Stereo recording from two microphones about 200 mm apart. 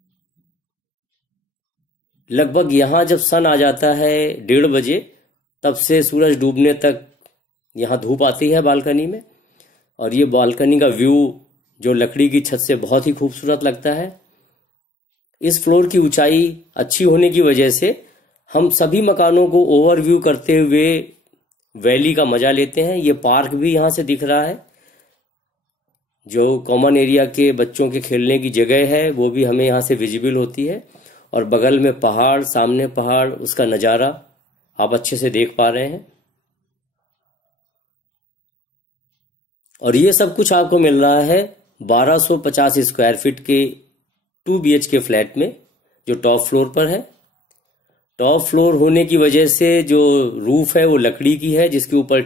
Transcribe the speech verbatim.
लगभग यहाँ जब सन आ जाता है डेढ़ बजे, तब से सूरज डूबने तक यहाँ धूप आती है बालकनी में। और ये बालकनी का व्यू जो लकड़ी की छत से बहुत ही खूबसूरत लगता है। इस फ्लोर की ऊंचाई अच्छी होने की वजह से हम सभी मकानों को ओवरव्यू करते हुए वैली का मजा लेते हैं। ये पार्क भी यहाँ से दिख रहा है, जो कॉमन एरिया के बच्चों के खेलने की जगह है वो भी हमें यहाँ से विजिबल होती है। और बगल में पहाड़, सामने पहाड़, उसका नज़ारा आप अच्छे से देख पा रहे हैं। और ये सब कुछ आपको मिल रहा है बारह सौ पचास स्क्वायर फीट के टू बी एच के फ्लैट में, जो टॉप फ्लोर पर है। टॉप फ्लोर होने की वजह से जो रूफ है वो लकड़ी की है, जिसके ऊपर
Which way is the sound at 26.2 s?
40° left (ahead or behind).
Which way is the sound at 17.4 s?
40° left (ahead or behind).